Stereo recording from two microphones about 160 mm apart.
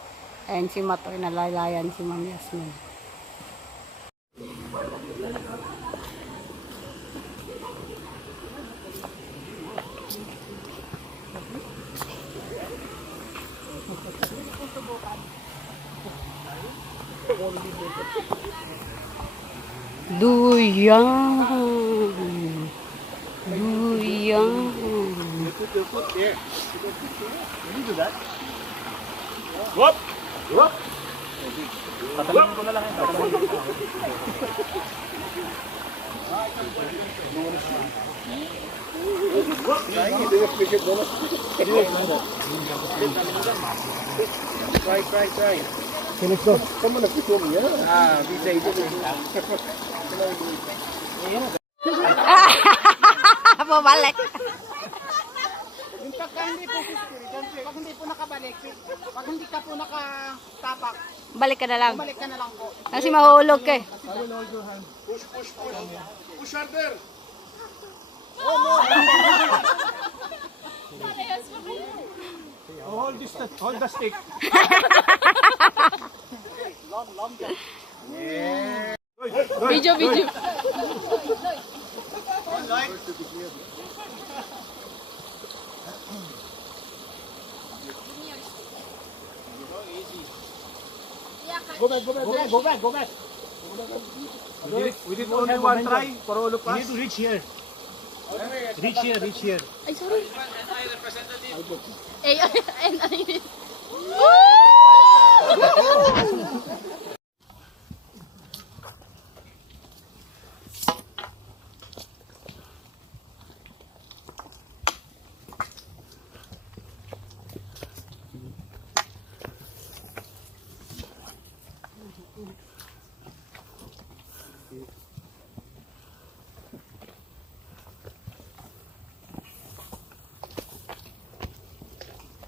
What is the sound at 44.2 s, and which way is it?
Boat, 20° left (ahead or behind).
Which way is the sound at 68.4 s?
40° left (ahead or behind).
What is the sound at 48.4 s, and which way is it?
Speech, 15° right (ahead or behind).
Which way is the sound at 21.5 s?
25° left (ahead or behind).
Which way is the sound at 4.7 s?
35° right (ahead or behind).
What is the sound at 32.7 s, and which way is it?
Speech, 10° right (ahead or behind).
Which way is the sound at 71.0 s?
40° left (ahead or behind).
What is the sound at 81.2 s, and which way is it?
Speech, 30° right (ahead or behind).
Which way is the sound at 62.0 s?
15° left (ahead or behind).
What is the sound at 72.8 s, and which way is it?
Speech, 25° right (ahead or behind).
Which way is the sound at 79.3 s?
50° left (ahead or behind).